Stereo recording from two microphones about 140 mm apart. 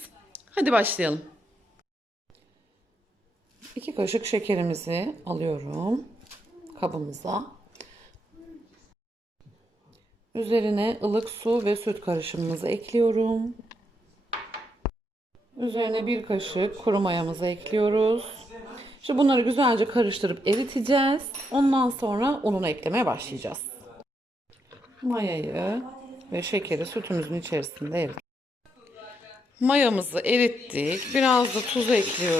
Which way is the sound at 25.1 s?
20° right (ahead or behind).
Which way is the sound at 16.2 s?
40° right (ahead or behind).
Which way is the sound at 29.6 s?
10° right (ahead or behind).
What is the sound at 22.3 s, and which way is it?
Speech, 15° right (ahead or behind).